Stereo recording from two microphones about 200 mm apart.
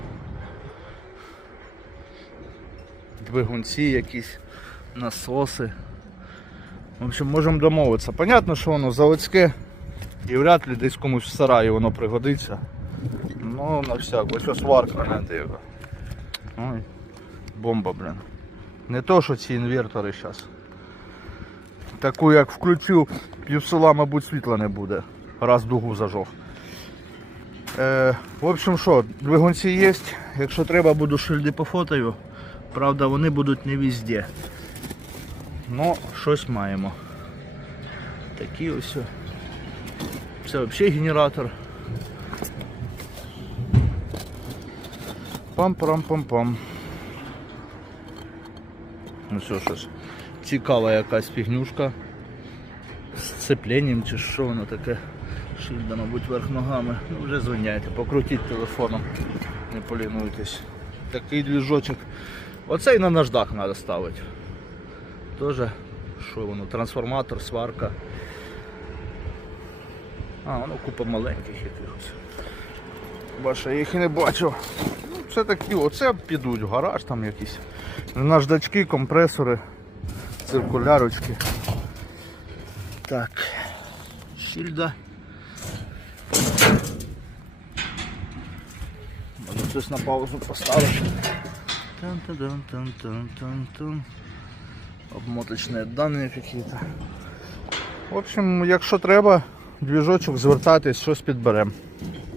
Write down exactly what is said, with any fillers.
Двигунці якісь, насоси. В общем, можемо домовитися. Понятно, що воно заводське і вряд ли десь комусь в сараї воно пригодиться. Ну, на всяк, ось сварка, гляньте яка. Ой, бомба, блин. Не то, що ці інвертори зараз. Таку як включив, пів села, мабуть, світла не буде. Раз дугу зажег. Е, в общем, що, двигунці є. Якщо треба, буду шильди пофотою. Правда, вони будуть не везде. Ну, щось маємо. Такі ось. Це взагалі генератор. Пам-пам-пам-пам. Ну все, щось. Цікава якась фігнюшка. З сцепленням чи що воно таке. Шильда, мабуть, верх ногами. Ну, вже звиняйте, покрутіть телефоном. Не полінуйтесь. Такий двіжочок. Оцей на наждак треба ставити. Тоже, що воно, трансформатор, сварка. А, воно купа маленьких якихось. Бачу, я їх і не бачу. Ну, це такі, оце підуть в гараж там якісь. Наждачки, компресори, циркулярочки. Так, шильда. Можна щось на паузу поставити. Тан-тан-тан-тан-тан-тан. Обмоточные данные какие-то. В общем, якщо треба, двіжочок, звертайтесь, щось підберемо.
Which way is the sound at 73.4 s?
5° left (ahead or behind).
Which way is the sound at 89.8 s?
25° left (ahead or behind).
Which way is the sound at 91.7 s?
75° left (ahead or behind).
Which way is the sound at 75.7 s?
Centre (ahead or behind).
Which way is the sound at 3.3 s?
10° left (ahead or behind).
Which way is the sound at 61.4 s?
Centre (ahead or behind).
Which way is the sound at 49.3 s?
Centre (ahead or behind).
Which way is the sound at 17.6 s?
10° left (ahead or behind).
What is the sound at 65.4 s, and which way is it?
Speech, centre (ahead or behind).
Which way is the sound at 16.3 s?
10° left (ahead or behind).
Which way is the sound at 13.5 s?
5° left (ahead or behind).